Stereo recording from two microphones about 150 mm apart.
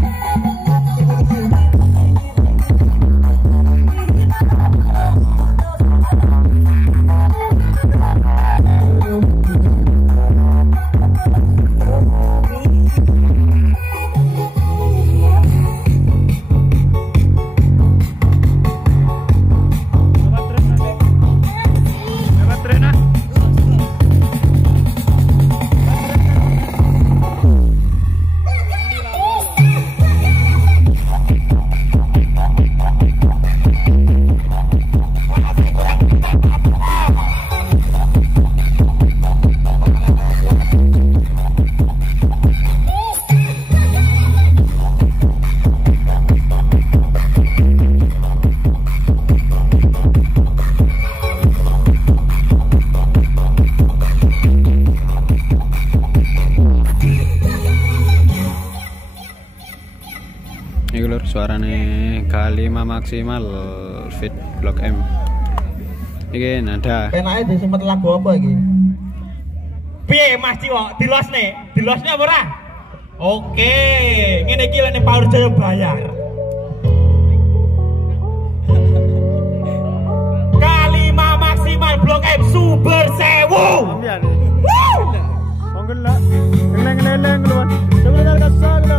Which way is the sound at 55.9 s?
35° right (ahead or behind).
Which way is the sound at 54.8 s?
55° right (ahead or behind).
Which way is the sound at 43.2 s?
30° right (ahead or behind).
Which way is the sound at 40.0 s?
35° right (ahead or behind).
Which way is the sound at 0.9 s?
50° right (ahead or behind).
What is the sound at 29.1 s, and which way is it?
Music, 40° right (ahead or behind).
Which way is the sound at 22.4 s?
10° right (ahead or behind).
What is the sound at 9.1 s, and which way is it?
Music, 40° right (ahead or behind).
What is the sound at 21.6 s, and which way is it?
Music, 40° right (ahead or behind).